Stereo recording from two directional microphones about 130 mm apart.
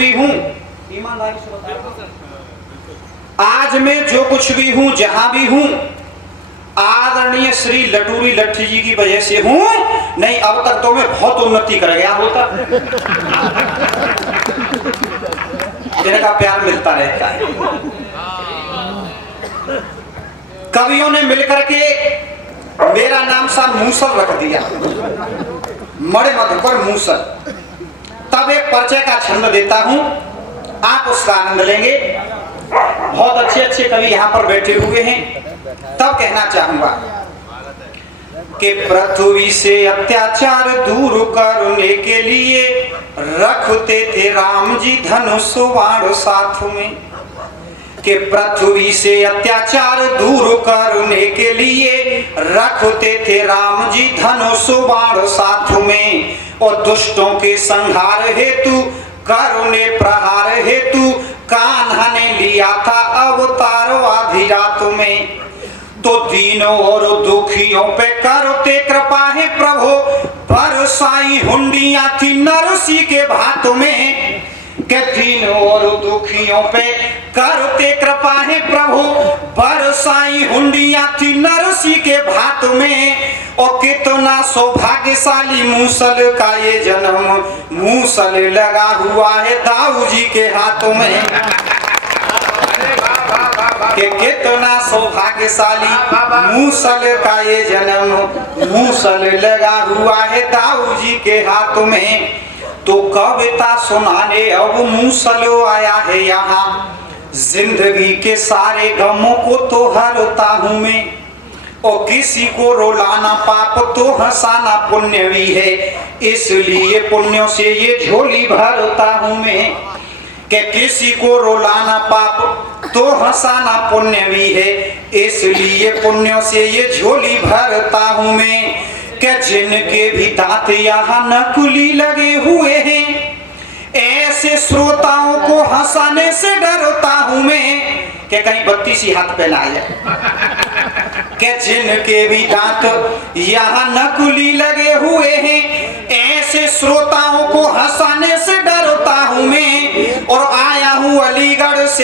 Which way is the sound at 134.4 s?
15° right (ahead or behind).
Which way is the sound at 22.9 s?
15° right (ahead or behind).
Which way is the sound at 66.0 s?
15° right (ahead or behind).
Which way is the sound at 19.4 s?
40° left (ahead or behind).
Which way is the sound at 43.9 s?
15° right (ahead or behind).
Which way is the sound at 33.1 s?
15° right (ahead or behind).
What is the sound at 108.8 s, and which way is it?
A man's voice, 15° right (ahead or behind).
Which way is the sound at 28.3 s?
15° right (ahead or behind).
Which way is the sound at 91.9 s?
40° right (ahead or behind).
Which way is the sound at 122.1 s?
15° right (ahead or behind).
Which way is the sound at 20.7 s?
15° right (ahead or behind).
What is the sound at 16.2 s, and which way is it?
Speech, 15° right (ahead or behind).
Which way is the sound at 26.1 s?
15° right (ahead or behind).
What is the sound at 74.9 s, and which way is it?
Speech, 15° right (ahead or behind).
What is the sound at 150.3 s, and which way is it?
Speech, 15° right (ahead or behind).